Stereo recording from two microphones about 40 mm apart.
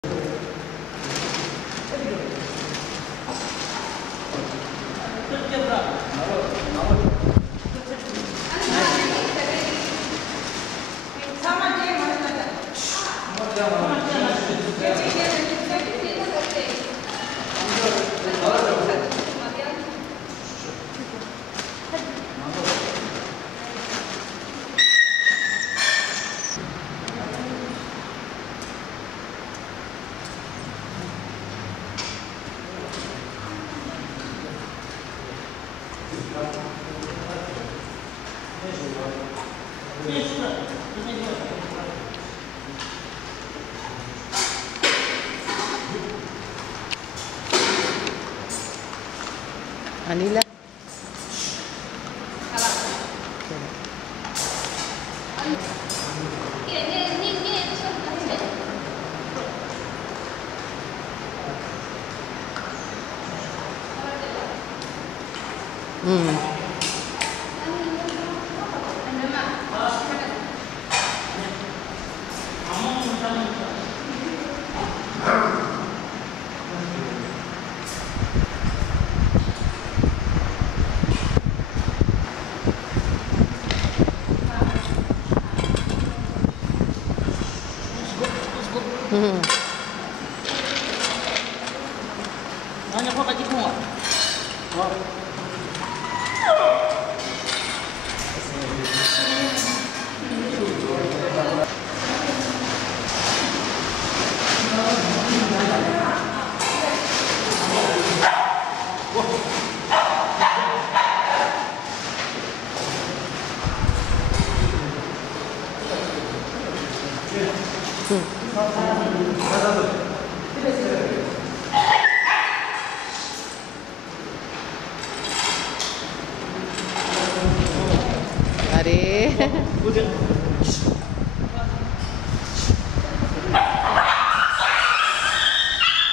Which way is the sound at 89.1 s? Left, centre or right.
Centre.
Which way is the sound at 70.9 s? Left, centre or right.
Centre.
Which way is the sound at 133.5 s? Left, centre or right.
Centre.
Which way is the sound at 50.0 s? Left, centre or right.
Centre.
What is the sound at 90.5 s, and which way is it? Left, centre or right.
Printer, centre.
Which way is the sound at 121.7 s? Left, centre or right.
Left.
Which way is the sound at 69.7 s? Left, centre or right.
Centre.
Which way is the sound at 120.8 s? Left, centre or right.
Centre.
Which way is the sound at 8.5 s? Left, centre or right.
Centre.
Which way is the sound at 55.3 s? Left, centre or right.
Centre.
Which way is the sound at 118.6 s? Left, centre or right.
Centre.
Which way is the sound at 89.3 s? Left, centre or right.
Centre.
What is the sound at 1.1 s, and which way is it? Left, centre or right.
Rain, left.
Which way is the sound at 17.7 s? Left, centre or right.
Centre.